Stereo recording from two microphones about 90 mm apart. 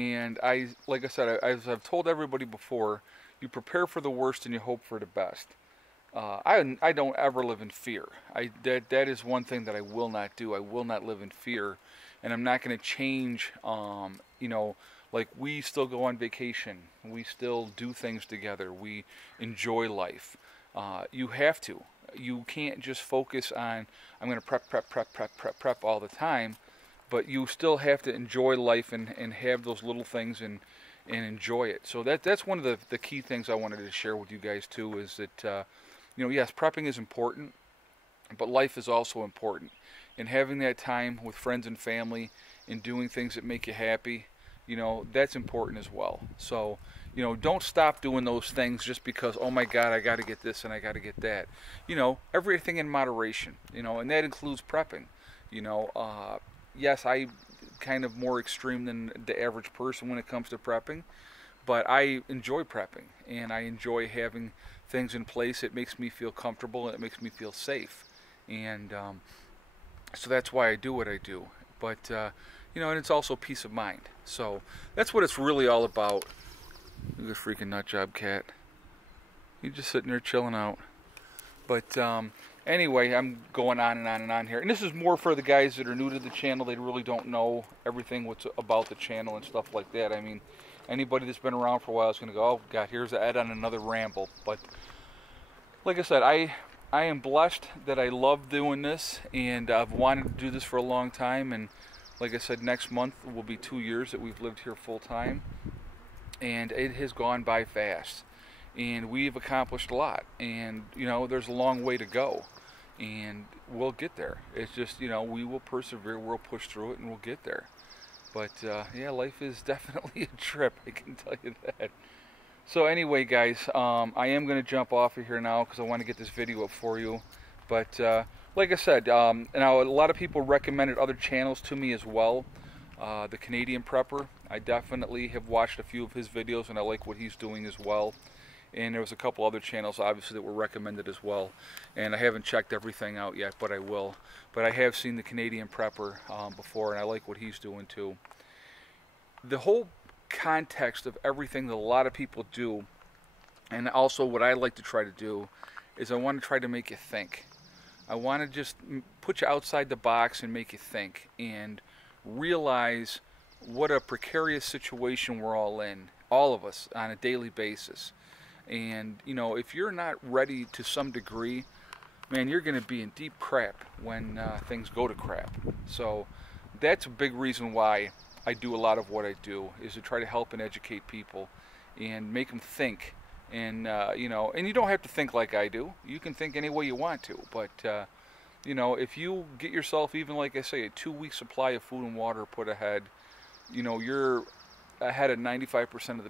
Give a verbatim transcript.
And I, like I said, I, as I've told everybody before, you prepare for the worst and you hope for the best. Uh, I, I don't ever live in fear. I, that, that is one thing that I will not do. I will not live in fear. And I'm not going to change, um, you know, like we still go on vacation. We still do things together. We enjoy life. Uh, you have to. You can't just focus on, I'm going to prep, prep, prep, prep, prep, prep all the time. But you still have to enjoy life and, and have those little things and, and enjoy it. So that that's one of the, the key things I wanted to share with you guys too, is that, uh, you know, yes, prepping is important, but life is also important. And having that time with friends and family and doing things that make you happy, you know, that's important as well. So, you know, don't stop doing those things just because, oh my God, I got to get this and I got to get that. You know, everything in moderation, you know, and that includes prepping, you know, uh, yes, I kind of more extreme than the average person when it comes to prepping, but I enjoy prepping and I enjoy having things in place. It makes me feel comfortable and it makes me feel safe, and um, so that's why I do what I do. But uh, you know, and it's also peace of mind. So that's what it's really all about. Look at the freaking nut job cat. He's just sitting there chilling out. But um, anyway, I'm going on and on and on here. And this is more for the guys that are new to the channel. They really don't know everything what's about the channel and stuff like that. I mean, anybody that's been around for a while is going to go, oh, God, here's Ed on another ramble. But like I said, I, I am blessed that I love doing this. And I've wanted to do this for a long time. And like I said, next month will be two years that we've lived here full time. And it has gone by fast. And we've accomplished a lot, and you know, there's a long way to go, and we'll get there. It's just, you know, we will persevere, we'll push through it, and we'll get there. But uh, yeah, life is definitely a trip, I can tell you that. So anyway, guys, um, I am going to jump off of here now because I want to get this video up for you. But uh, like I said, um, now a lot of people recommended other channels to me as well. Uh, the Canadian Prepper, I definitely have watched a few of his videos, and I like what he's doing as well. And there was a couple other channels, obviously, that were recommended as well. And I haven't checked everything out yet, but I will. But I have seen the Canadian Prepper um, before, and I like what he's doing too. The whole context of everything that a lot of people do, and also what I like to try to do, is I want to try to make you think. I want to just put you outside the box and make you think. And realize what a precarious situation we're all in. All of us, on a daily basis. And, you know, if you're not ready to some degree, man, you're going to be in deep crap when uh, things go to crap. So that's a big reason why I do a lot of what I do, is to try to help and educate people and make them think. And, uh, you know, and you don't have to think like I do. You can think any way you want to. But, uh, you know, if you get yourself, even like I say, a two-week supply of food and water put ahead, you know, you're ahead of ninety-five percent of the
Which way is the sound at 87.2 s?
15° right (ahead or behind).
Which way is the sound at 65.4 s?
5° right (ahead or behind).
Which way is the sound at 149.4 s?
Centre (ahead or behind).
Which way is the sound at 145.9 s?
30° right (ahead or behind).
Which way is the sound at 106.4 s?
10° right (ahead or behind).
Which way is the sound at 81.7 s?
25° right (ahead or behind).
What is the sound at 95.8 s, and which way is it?
Speech, 5° right (ahead or behind).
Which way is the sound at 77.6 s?
15° right (ahead or behind).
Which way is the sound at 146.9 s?
Centre (ahead or behind).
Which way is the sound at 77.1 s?
35° right (ahead or behind).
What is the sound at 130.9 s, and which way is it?
Speech, 10° right (ahead or behind).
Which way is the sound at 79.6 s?
10° right (ahead or behind).